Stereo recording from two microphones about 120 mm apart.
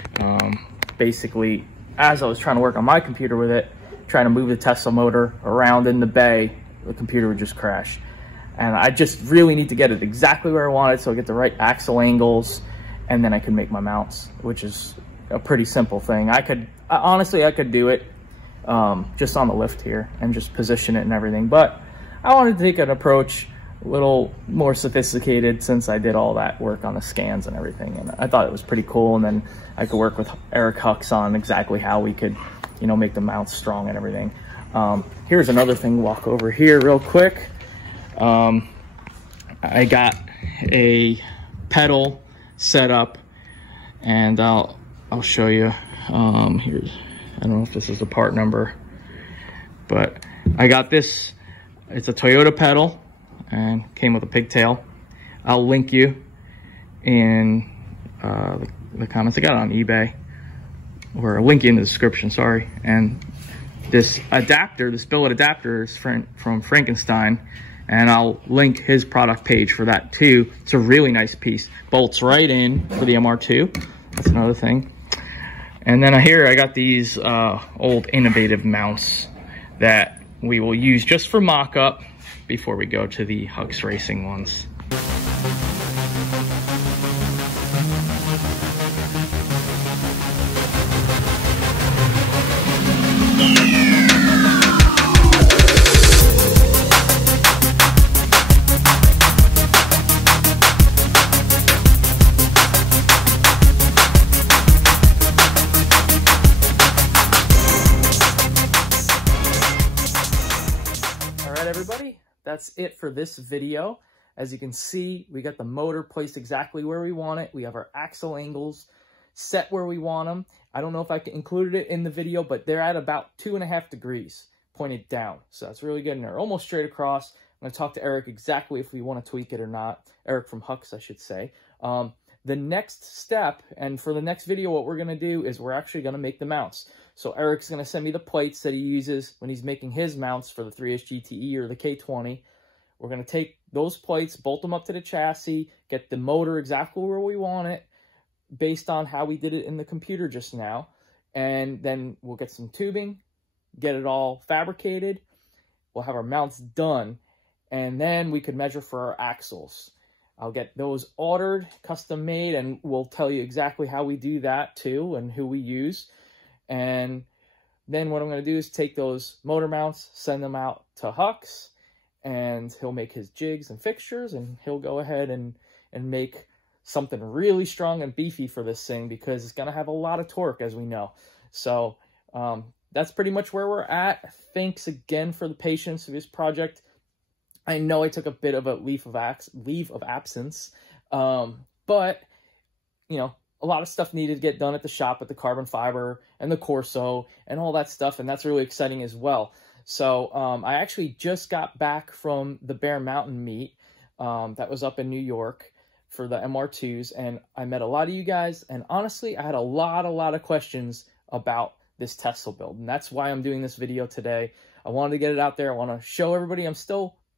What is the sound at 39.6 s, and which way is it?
Speech, 90° left.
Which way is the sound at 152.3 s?
30° left (ahead or behind).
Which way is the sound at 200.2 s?
30° left (ahead or behind).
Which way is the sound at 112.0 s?
20° left (ahead or behind).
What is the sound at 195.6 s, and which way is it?
Speech, 25° left (ahead or behind).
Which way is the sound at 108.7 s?
Centre (ahead or behind).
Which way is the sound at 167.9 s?
30° left (ahead or behind).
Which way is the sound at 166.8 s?
45° left (ahead or behind).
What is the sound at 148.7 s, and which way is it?
Speech, 30° left (ahead or behind).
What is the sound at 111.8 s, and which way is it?
Speech, centre (ahead or behind).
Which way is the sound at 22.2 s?
35° left (ahead or behind).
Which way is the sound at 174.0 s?
30° left (ahead or behind).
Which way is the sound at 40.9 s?
40° left (ahead or behind).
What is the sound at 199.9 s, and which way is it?
Speech, 40° left (ahead or behind).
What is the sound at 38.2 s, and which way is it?
Speech, 65° left (ahead or behind).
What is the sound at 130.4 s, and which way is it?
Speech, 25° left (ahead or behind).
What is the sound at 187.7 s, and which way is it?
Speech, 30° left (ahead or behind).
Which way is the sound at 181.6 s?
45° left (ahead or behind).